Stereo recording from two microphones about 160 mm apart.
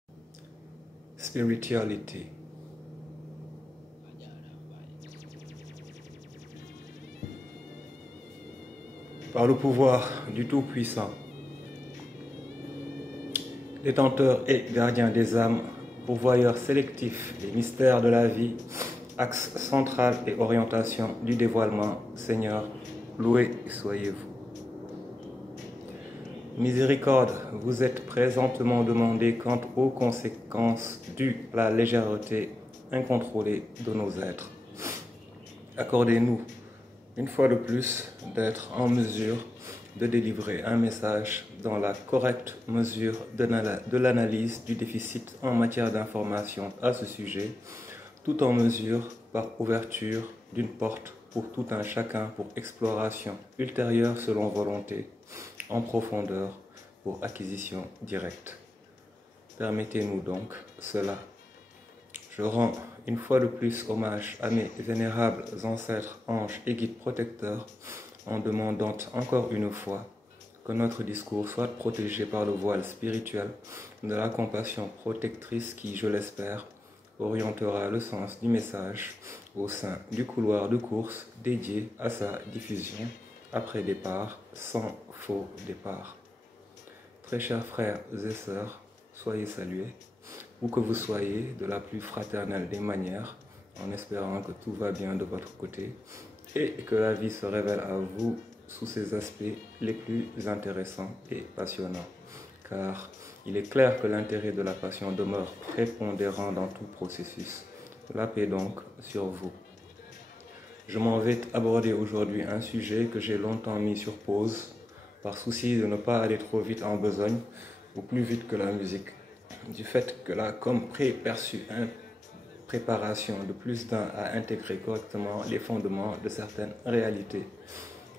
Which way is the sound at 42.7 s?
15° right (ahead or behind).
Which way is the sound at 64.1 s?
15° right (ahead or behind).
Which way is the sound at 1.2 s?
15° right (ahead or behind).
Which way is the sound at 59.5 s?
15° right (ahead or behind).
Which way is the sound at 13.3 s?
15° right (ahead or behind).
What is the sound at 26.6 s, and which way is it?
Speech, 15° right (ahead or behind).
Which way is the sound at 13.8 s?
15° right (ahead or behind).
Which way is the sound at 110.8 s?
20° right (ahead or behind).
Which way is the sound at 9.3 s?
15° right (ahead or behind).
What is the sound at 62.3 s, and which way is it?
Speech, 15° right (ahead or behind).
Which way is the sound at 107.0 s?
15° right (ahead or behind).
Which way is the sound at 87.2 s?
15° right (ahead or behind).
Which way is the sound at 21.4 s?
15° right (ahead or behind).